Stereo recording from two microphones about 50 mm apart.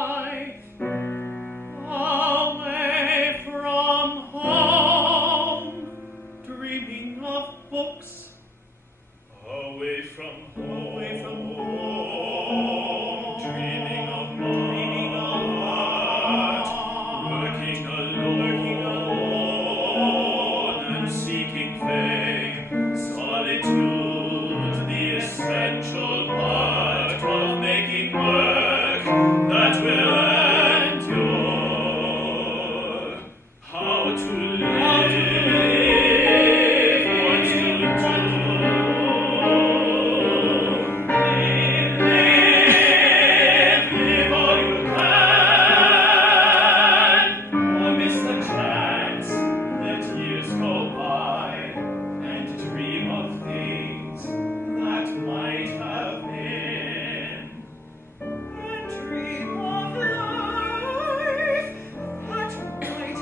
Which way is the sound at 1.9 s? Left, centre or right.
Right.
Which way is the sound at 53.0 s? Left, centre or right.
Right.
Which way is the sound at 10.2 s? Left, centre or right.
Left.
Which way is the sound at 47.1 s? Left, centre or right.
Left.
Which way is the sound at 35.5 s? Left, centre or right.
Left.